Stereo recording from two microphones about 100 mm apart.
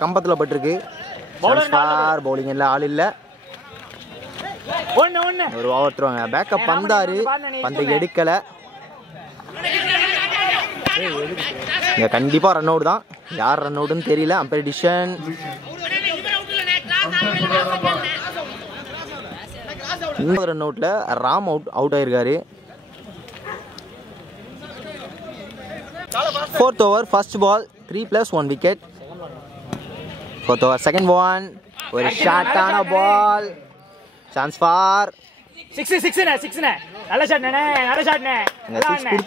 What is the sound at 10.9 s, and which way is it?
Speech, 10° right (ahead or behind).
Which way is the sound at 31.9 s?
15° right (ahead or behind).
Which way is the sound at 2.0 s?
20° right (ahead or behind).